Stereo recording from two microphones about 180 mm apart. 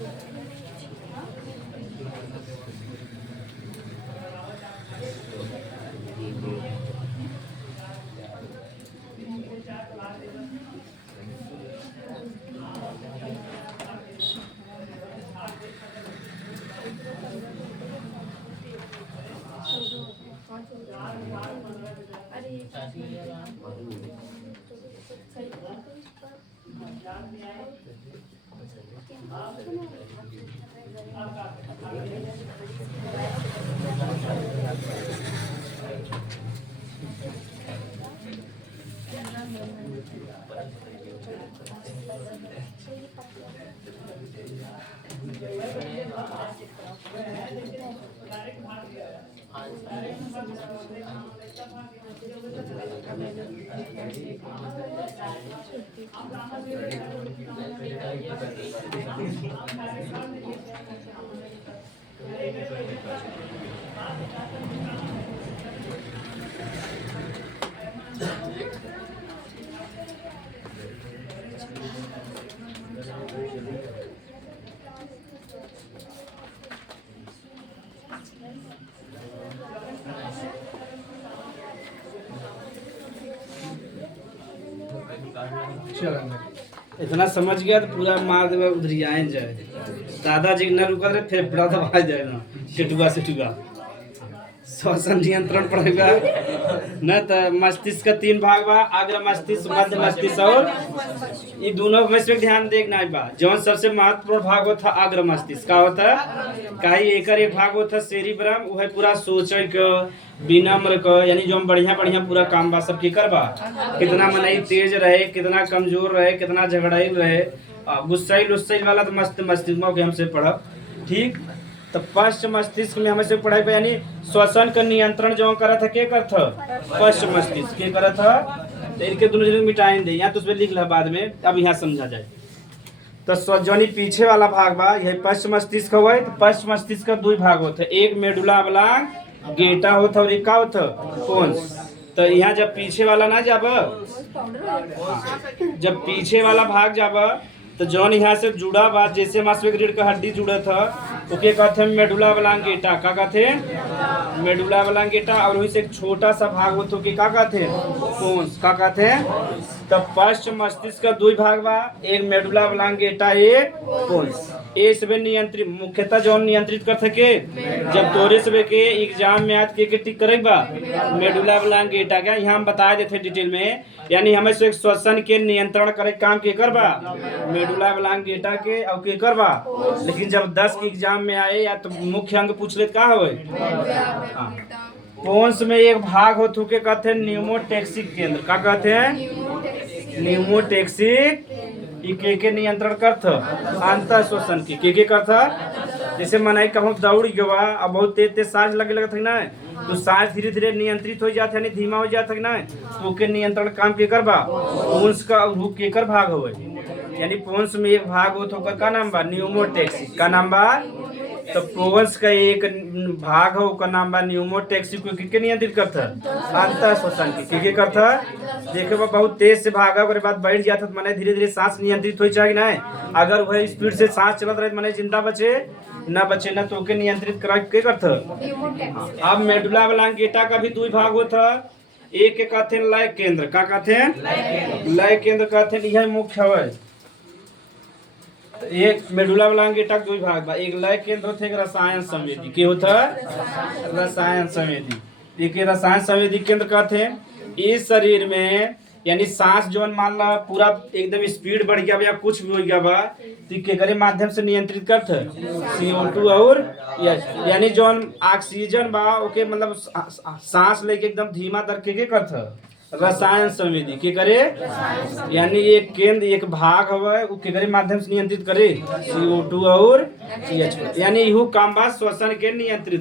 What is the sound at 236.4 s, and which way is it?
Speech, 15° left (ahead or behind).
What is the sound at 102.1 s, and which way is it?
A man's voice, 45° left (ahead or behind).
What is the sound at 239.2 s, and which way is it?
A man's voice, 25° left (ahead or behind).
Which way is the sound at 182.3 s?
35° left (ahead or behind).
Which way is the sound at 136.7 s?
10° left (ahead or behind).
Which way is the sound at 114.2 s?
50° left (ahead or behind).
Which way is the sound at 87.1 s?
30° left (ahead or behind).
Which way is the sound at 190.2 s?
15° left (ahead or behind).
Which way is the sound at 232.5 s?
45° left (ahead or behind).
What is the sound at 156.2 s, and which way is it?
Speech, 25° left (ahead or behind).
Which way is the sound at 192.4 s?
5° left (ahead or behind).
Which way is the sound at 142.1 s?
35° left (ahead or behind).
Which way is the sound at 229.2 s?
30° left (ahead or behind).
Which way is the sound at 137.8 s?
30° left (ahead or behind).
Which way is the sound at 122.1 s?
25° left (ahead or behind).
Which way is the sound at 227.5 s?
15° left (ahead or behind).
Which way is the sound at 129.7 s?
25° left (ahead or behind).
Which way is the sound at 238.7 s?
10° left (ahead or behind).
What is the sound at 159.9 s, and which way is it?
A man's voice, 25° left (ahead or behind).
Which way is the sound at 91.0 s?
55° left (ahead or behind).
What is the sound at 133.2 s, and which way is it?
Speech, 15° left (ahead or behind).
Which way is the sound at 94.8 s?
50° left (ahead or behind).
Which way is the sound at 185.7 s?
5° left (ahead or behind).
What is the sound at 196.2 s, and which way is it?
Speech, 15° left (ahead or behind).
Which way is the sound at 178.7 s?
20° left (ahead or behind).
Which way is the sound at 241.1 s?
25° left (ahead or behind).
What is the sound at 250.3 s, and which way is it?
Speech, 25° left (ahead or behind).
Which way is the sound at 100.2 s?
35° left (ahead or behind).